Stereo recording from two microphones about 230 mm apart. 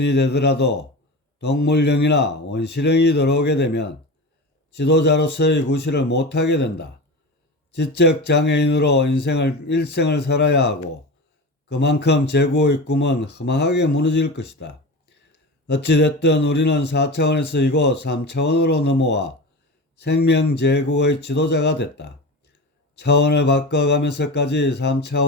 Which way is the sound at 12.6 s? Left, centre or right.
Left.